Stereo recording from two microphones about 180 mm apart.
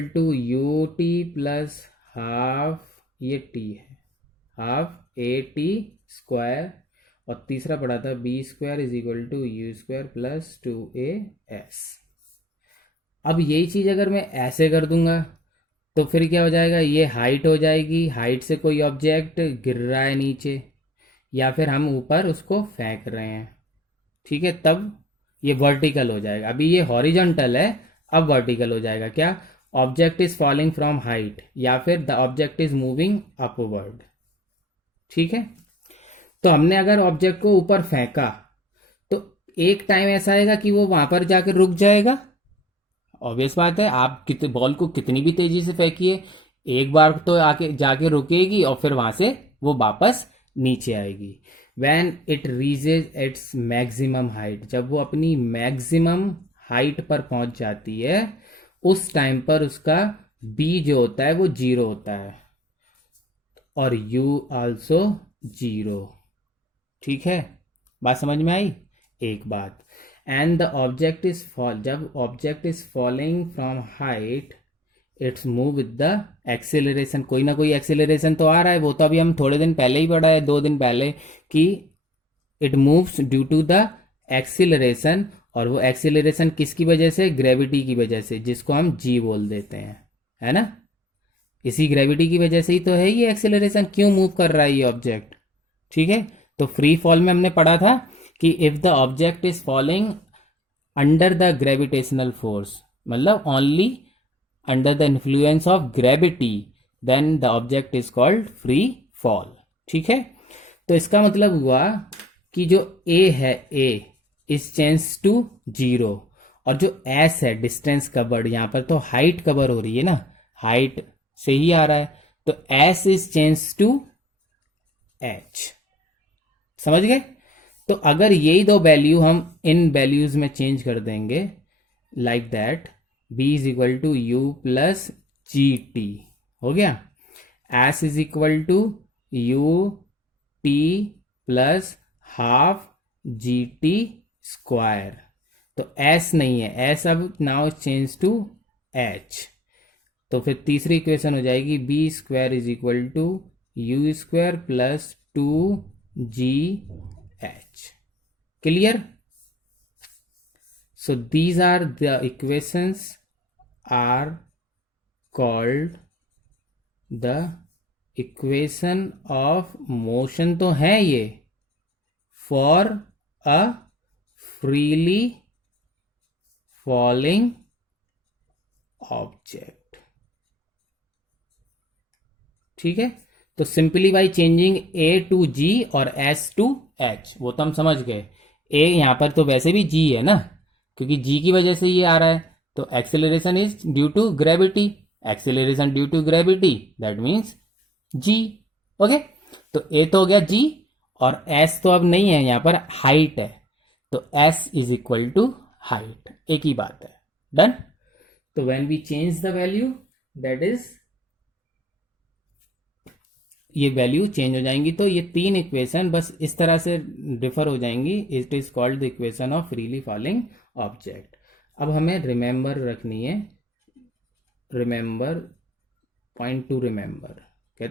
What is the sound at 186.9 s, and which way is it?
Speech, 25° left (ahead or behind).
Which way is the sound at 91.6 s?
50° left (ahead or behind).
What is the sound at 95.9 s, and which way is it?
Speech, 40° left (ahead or behind).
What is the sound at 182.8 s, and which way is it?
Speech, 55° left (ahead or behind).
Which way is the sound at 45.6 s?
25° left (ahead or behind).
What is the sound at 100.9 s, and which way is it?
Speech, 45° left (ahead or behind).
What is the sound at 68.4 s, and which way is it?
Speech, 40° left (ahead or behind).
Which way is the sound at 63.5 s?
55° left (ahead or behind).